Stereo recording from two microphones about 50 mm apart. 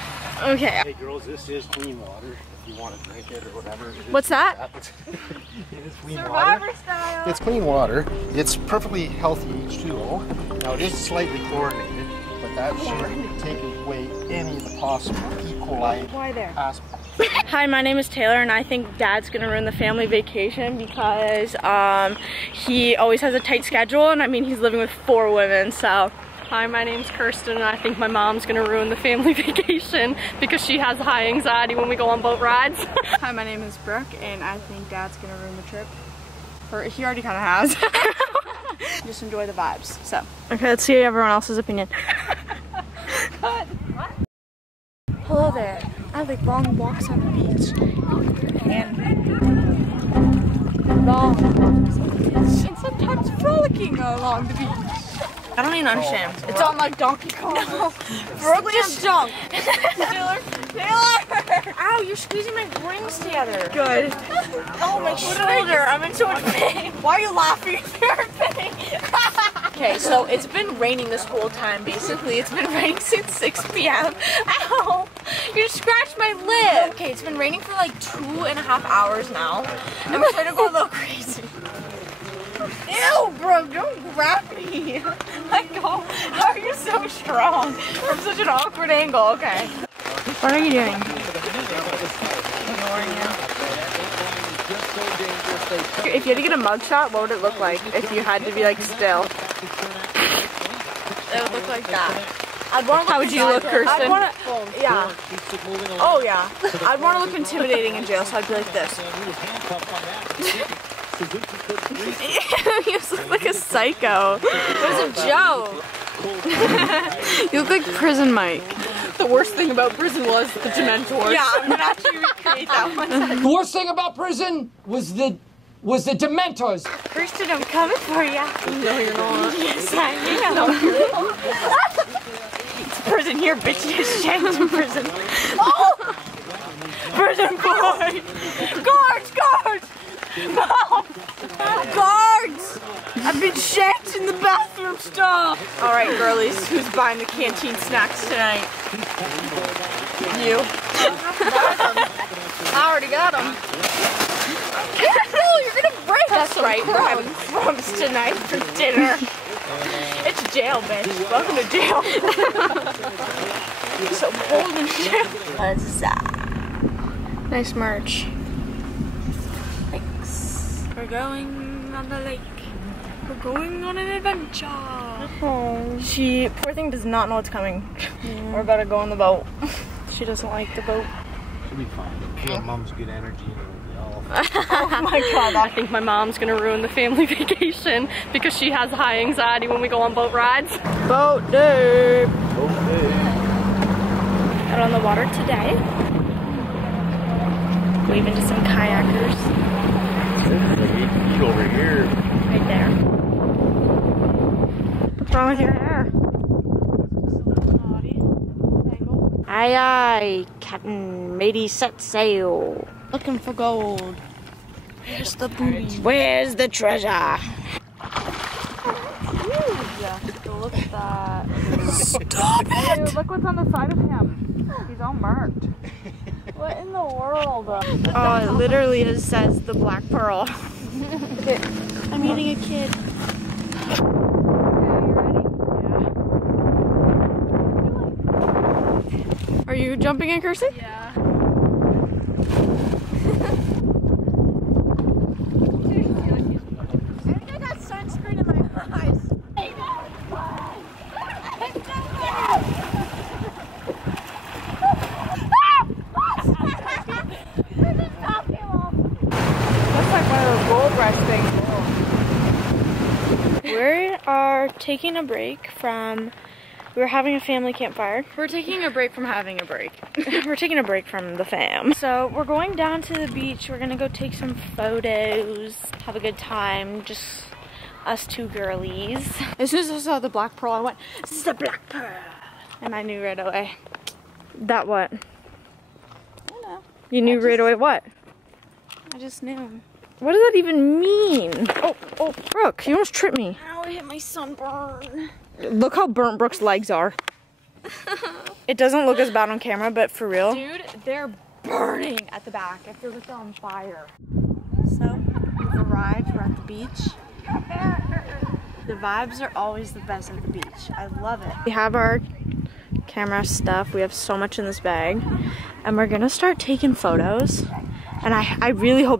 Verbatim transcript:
Okay. Hey girls, this is clean water. If you want to drink it or whatever. It What's that? It is clean Survivor water. Style. It's clean water. It's perfectly healthy H two O. Now it is slightly chlorinated, but that should take away any of the possible E. coli. Why there? Hi, my name is Taylor, and I think Dad's gonna ruin the family vacation because um, he always has a tight schedule, and I mean he's living with four women, so. Hi, my name's Kirsten, and I think my mom's gonna ruin the family vacation because she has high anxiety when we go on boat rides. Hi, my name is Brooke, and I think Dad's gonna ruin the trip. Or he already kind of has. Just enjoy the vibes, so. Okay, let's see everyone else's opinion. What? Hello there. I like long walks on the beach. And long walks on the beach. And sometimes frolicking along the beach. I don't even understand. Oh, it's on like Donkey Kong. No. Brooke just jumped. Taylor. Taylor! Ow, you're squeezing my rings together. Good. Oh, my shoulder. I'm in so much pain. Why are you laughing if you're in pain? Okay, so it's been raining this whole time, basically. It's been raining since six P M Ow! You scratched my lip. Okay, it's been raining for like two and a half hours now. I'm trying to go a little crazy. Ew, bro, don't grab me. Like, oh, how are you so strong? From such an awkward angle, okay. What are you doing? Ignoring you. If you had to get a mugshot, what would it look like if you had to be like still? It would look like that. I'd want to How would you look, Kirsten? I'd want to, yeah. Oh, yeah. I'd want to look intimidating in jail, so I'd be like this. You look like a psycho. It was a joke. You look like Prison Mike. The worst thing about prison was the Dementors. Yeah, I'm gonna actually recreate that one. The worst thing about prison was the was the Dementors. Kirsten, I'm coming for ya. No, you're not. Yes, I am. No, you're not. It's prison here, bitches. Shannon's in prison. Oh! Prison guard! Guards! Guards! No! Guards! I've been shanked in the bathroom stall! Alright, girlies, who's buying the canteen snacks tonight? You. I already got them. No, you're gonna break! That's right, we're having crumbs tonight for dinner. It's jail, bitch. Welcome to jail. It's so cold in jail. What's up? Nice merch. Thanks. We're going on the lake. We're going on an adventure. Oh. She, poor thing, does not know what's coming. Yeah. We're about to go on the boat. She doesn't like the boat. She'll be fine. Your mom's good energy. Oh my god, I think my mom's gonna ruin the family vacation because she has high anxiety when we go on boat rides. Boat day! Boat day. Out on the water today. Waving to some kayakers. There's like eight feet over here. Right there. What's wrong with your hair? Aye aye, Captain Matey set sail. Looking for gold. Where's the booty? Where's the treasure? Look at that. Stop it! Dude, look what's on the side of him. He's all marked. What in the world? Oh, it literally just says the Black Pearl. Okay. I'm eating a kid. Okay, you ready? Yeah. Are you jumping in, Kirsty? Yeah. We are taking a break from, we're having a family campfire. We're taking a break from having a break. We're taking a break from the fam. So we're going down to the beach. We're gonna go take some photos, have a good time, just us two girlies. As soon as I saw the Black Pearl, I went, this is the Black Pearl. And I knew right away. That what? I don't know. You knew just, right away what? I just knew. What does that even mean? Oh, oh, Brooke, you almost tripped me. Ow, I hit my sunburn. Look how burnt Brooke's legs are. It doesn't look as bad on camera, but for real. Dude, they're burning at the back. I feel like they're on fire. So, we've arrived. We're at the beach. The vibes are always the best at the beach. I love it. We have our camera stuff. We have so much in this bag. And we're gonna start taking photos. And I, I really hope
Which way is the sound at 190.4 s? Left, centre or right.
Centre.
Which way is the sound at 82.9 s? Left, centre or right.
Centre.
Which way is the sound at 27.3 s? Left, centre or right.
Left.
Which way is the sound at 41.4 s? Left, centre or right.
Right.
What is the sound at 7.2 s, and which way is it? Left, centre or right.
Speech, centre.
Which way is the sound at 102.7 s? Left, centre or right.
Right.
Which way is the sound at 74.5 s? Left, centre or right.
Centre.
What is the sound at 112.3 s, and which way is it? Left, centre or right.
A woman's voice, centre.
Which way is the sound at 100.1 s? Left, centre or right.
Right.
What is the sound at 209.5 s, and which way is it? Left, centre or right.
Speech, right.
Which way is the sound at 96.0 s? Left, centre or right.
Right.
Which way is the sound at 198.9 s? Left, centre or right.
Left.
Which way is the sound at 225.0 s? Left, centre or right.
Right.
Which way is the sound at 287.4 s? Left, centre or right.
Left.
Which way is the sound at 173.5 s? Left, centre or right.
Centre.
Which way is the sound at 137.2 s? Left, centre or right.
Left.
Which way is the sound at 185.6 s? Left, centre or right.
Left.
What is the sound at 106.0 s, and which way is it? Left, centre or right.
Speech, right.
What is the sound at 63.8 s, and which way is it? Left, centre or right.
Speech, centre.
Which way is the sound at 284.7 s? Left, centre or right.
Left.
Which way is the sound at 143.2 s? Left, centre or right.
Centre.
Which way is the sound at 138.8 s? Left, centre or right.
Left.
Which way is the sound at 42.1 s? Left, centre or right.
Centre.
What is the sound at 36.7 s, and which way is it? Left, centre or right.
Speech, centre.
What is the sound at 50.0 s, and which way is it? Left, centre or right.
Music, left.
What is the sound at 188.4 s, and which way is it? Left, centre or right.
A woman's voice, centre.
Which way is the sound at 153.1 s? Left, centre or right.
Centre.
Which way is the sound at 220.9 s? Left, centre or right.
Centre.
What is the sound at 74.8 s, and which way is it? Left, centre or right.
Speech, centre.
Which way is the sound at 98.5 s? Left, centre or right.
Right.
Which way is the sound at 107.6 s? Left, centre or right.
Centre.